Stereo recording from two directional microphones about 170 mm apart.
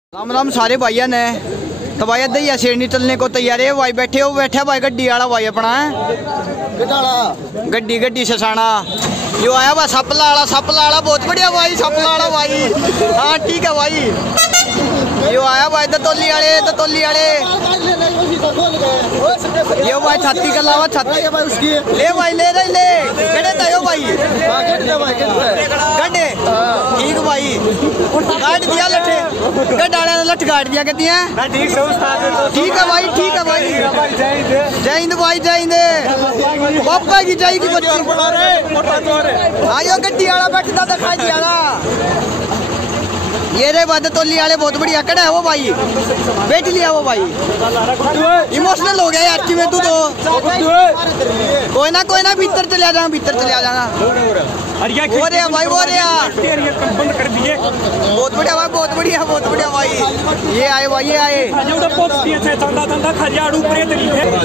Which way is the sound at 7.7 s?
Centre (ahead or behind).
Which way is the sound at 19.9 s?
10° left (ahead or behind).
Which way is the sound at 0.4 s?
5° left (ahead or behind).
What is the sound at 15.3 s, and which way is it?
A man's voice, centre (ahead or behind).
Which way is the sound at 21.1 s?
20° left (ahead or behind).